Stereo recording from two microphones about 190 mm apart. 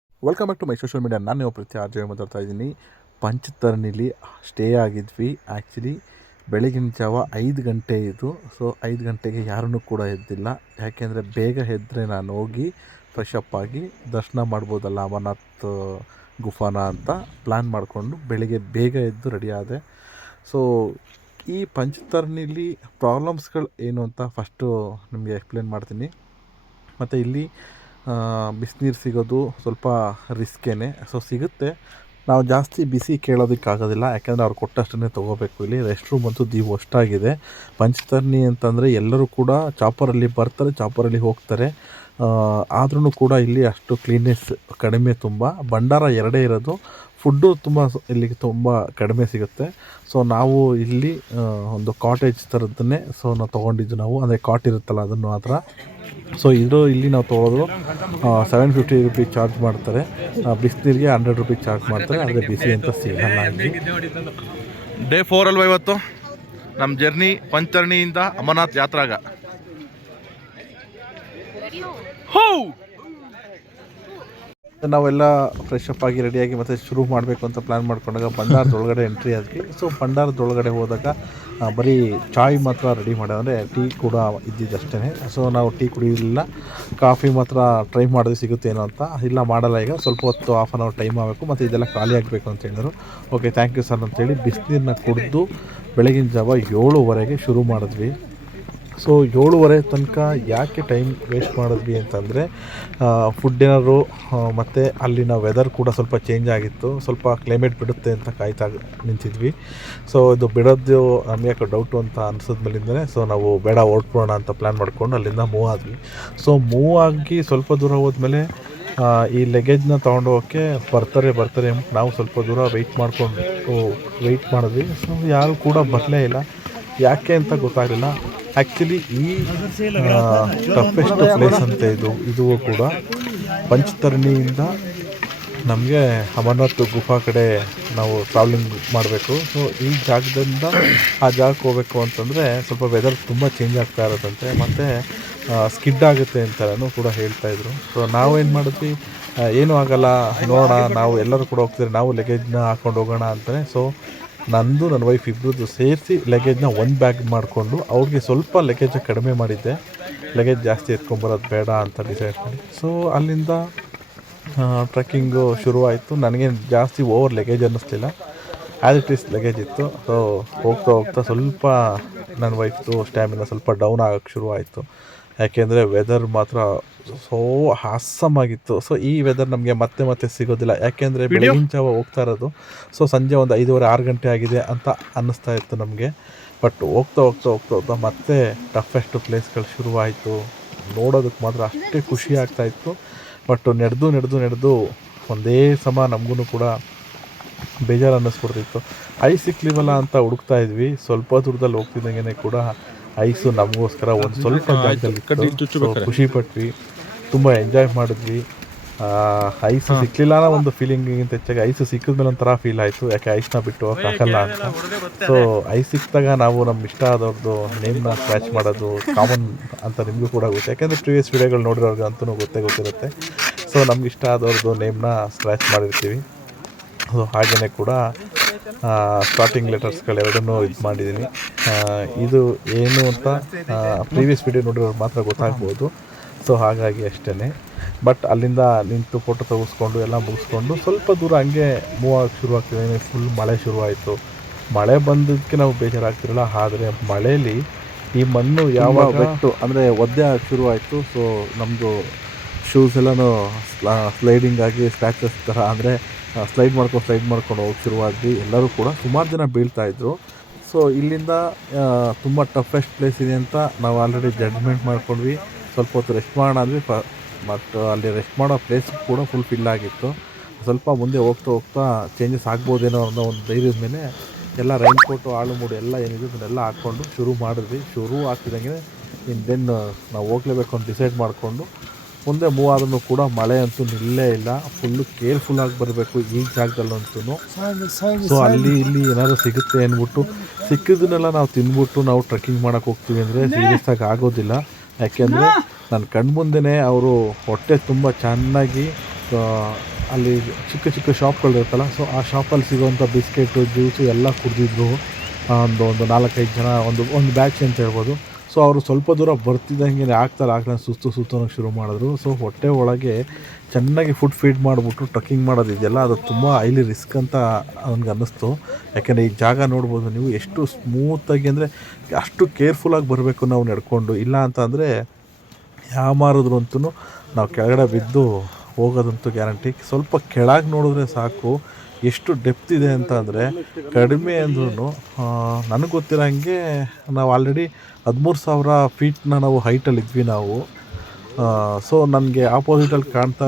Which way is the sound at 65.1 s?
30° left (ahead or behind).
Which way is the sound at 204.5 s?
20° left (ahead or behind).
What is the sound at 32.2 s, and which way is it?
Speech, 20° right (ahead or behind).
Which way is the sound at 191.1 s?
5° right (ahead or behind).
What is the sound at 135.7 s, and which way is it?
Speech, centre (ahead or behind).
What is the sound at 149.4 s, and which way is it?
Speech, centre (ahead or behind).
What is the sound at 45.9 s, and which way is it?
Speech, 10° right (ahead or behind).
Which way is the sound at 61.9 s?
10° left (ahead or behind).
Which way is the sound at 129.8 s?
45° left (ahead or behind).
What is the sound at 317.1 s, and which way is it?
Speech, 5° right (ahead or behind).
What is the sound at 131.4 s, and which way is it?
Speech, centre (ahead or behind).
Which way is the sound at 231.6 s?
10° right (ahead or behind).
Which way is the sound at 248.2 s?
5° right (ahead or behind).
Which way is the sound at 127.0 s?
10° right (ahead or behind).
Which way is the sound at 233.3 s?
5° right (ahead or behind).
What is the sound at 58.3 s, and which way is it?
Speech, 10° right (ahead or behind).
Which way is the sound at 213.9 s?
5° left (ahead or behind).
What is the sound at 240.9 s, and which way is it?
Speech, 10° right (ahead or behind).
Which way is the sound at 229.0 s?
5° right (ahead or behind).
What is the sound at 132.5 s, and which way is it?
Speech, 10° right (ahead or behind).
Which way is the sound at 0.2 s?
15° right (ahead or behind).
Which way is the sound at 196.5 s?
15° right (ahead or behind).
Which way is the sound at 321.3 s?
Centre (ahead or behind).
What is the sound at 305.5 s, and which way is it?
Speech, 10° right (ahead or behind).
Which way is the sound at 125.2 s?
5° right (ahead or behind).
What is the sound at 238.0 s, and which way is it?
Speech, 5° right (ahead or behind).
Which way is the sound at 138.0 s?
10° right (ahead or behind).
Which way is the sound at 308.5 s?
5° right (ahead or behind).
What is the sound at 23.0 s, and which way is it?
Speech, 5° right (ahead or behind).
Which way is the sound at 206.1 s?
5° right (ahead or behind).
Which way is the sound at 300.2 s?
55° right (ahead or behind).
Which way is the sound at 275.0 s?
10° right (ahead or behind).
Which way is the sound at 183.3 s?
Centre (ahead or behind).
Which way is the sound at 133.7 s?
Centre (ahead or behind).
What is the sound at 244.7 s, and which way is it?
Speech, 5° right (ahead or behind).